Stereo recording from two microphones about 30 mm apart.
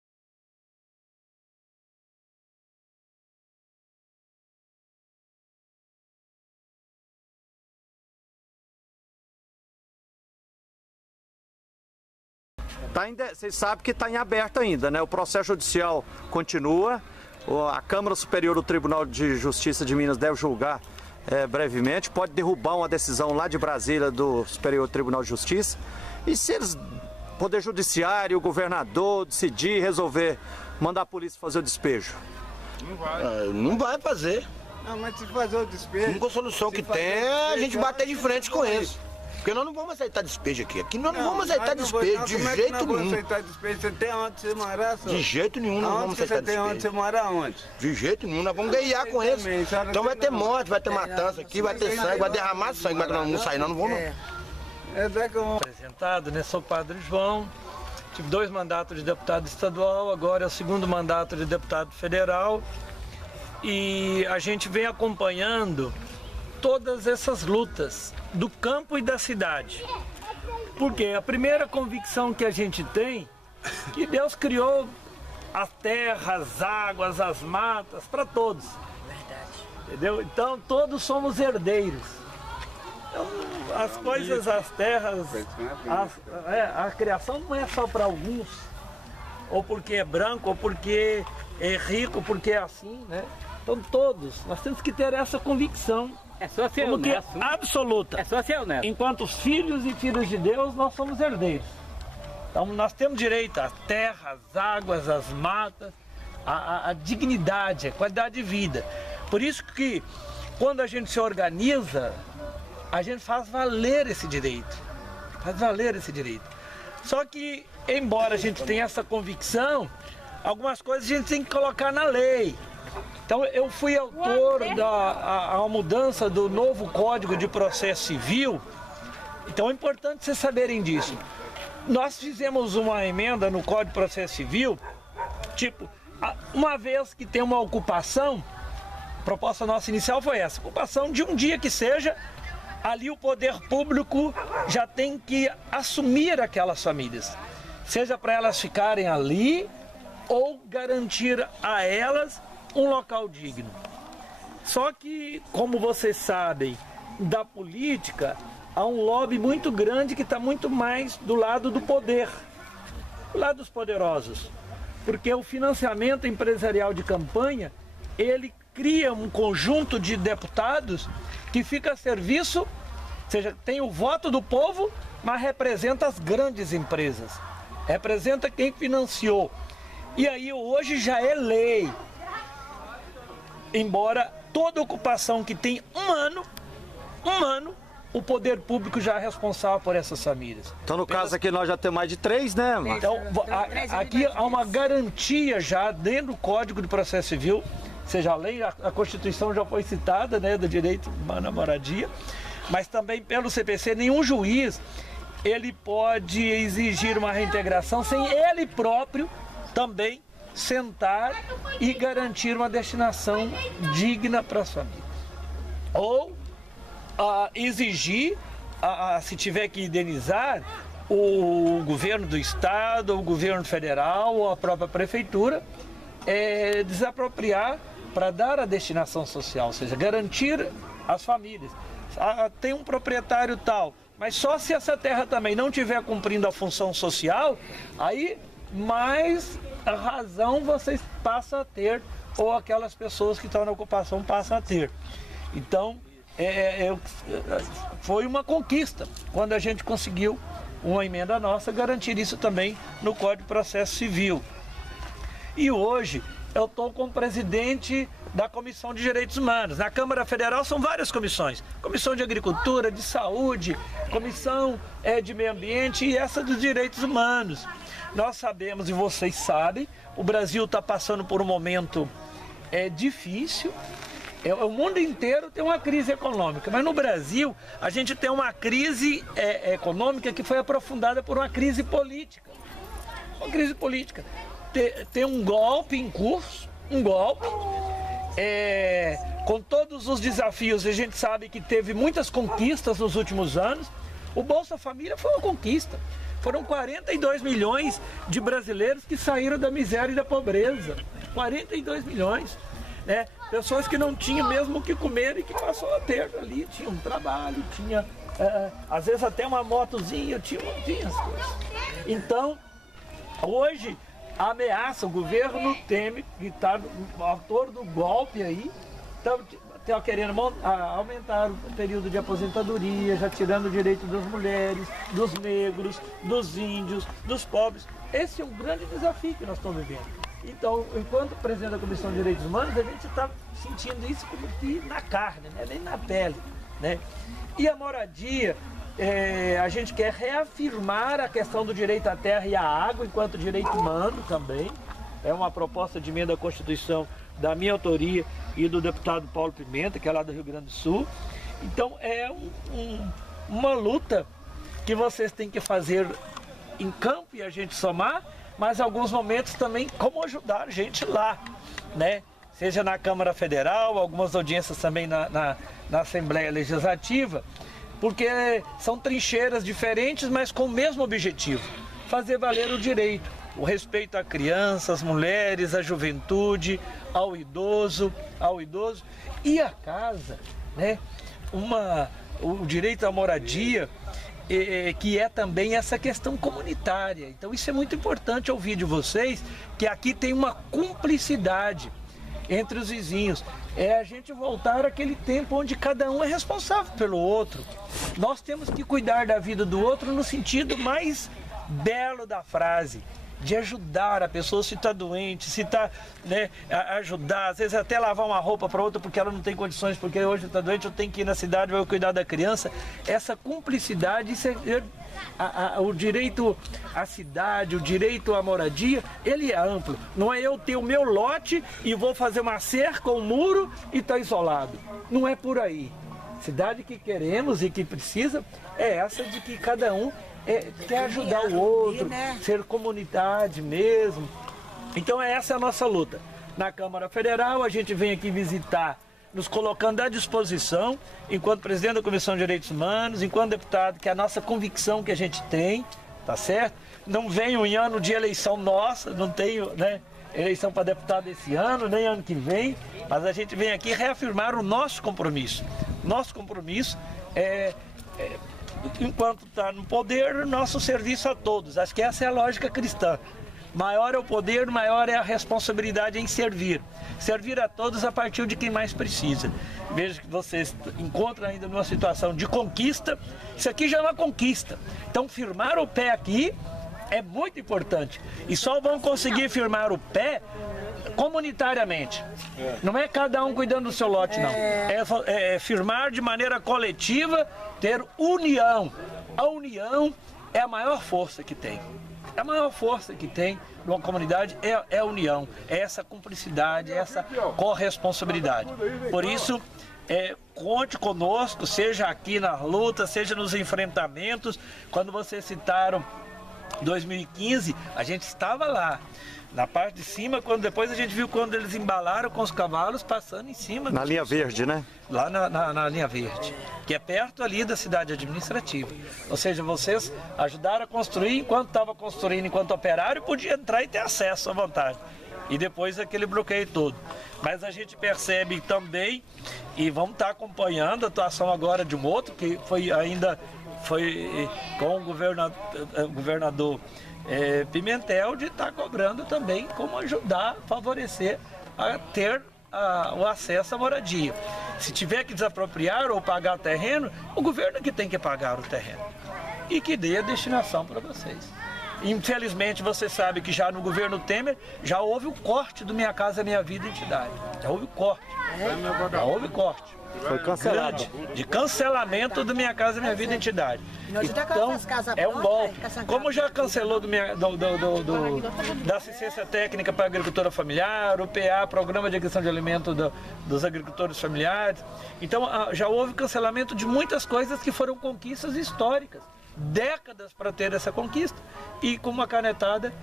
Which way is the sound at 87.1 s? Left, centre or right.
Centre.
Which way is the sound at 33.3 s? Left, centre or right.
Centre.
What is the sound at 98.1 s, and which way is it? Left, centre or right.
Speech, right.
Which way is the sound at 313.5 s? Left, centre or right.
Right.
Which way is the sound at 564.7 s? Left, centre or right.
Left.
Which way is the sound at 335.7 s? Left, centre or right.
Left.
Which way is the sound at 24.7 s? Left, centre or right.
Left.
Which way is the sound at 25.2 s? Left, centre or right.
Centre.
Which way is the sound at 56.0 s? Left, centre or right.
Centre.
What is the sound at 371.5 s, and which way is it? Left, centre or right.
Speech, left.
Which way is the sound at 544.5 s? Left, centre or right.
Centre.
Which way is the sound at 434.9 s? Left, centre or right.
Right.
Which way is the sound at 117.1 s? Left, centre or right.
Centre.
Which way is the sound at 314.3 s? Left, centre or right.
Right.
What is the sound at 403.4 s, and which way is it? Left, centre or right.
Speech, centre.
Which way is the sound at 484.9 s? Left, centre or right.
Centre.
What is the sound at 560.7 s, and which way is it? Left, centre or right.
Speech, centre.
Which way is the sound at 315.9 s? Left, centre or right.
Centre.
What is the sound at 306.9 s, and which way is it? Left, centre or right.
Speech, centre.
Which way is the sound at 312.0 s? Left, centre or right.
Right.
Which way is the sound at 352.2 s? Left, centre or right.
Centre.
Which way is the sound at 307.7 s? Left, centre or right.
Right.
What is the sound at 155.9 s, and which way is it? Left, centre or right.
Speech, right.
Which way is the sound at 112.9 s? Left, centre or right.
Centre.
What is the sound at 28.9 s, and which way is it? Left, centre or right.
Speech, centre.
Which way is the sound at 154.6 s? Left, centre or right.
Right.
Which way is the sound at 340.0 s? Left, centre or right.
Left.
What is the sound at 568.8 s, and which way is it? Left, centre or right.
Speech, centre.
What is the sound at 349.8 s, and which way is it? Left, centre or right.
Speech, left.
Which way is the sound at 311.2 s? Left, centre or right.
Left.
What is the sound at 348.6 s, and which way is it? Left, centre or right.
A man's voice, left.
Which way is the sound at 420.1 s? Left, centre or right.
Right.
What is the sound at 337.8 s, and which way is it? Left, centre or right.
A man's voice, left.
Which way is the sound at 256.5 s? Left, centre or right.
Centre.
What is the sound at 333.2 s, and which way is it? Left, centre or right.
Speech, centre.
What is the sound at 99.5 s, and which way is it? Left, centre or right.
Speech, left.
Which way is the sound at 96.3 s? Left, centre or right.
Right.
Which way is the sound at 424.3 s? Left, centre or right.
Right.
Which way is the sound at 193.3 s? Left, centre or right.
Centre.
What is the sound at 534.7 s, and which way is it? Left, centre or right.
Speech, centre.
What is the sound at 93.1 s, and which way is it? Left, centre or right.
Speech, left.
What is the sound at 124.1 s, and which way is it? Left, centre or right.
Speech, centre.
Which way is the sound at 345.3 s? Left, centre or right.
Left.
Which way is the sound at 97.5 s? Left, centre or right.
Left.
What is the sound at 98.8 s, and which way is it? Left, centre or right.
Speech, left.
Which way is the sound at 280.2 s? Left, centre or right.
Centre.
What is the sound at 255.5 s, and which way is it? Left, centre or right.
A man's voice, centre.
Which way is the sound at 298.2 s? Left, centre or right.
Right.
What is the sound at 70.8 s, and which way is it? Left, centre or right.
A man's voice, right.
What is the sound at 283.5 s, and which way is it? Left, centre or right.
Speech, centre.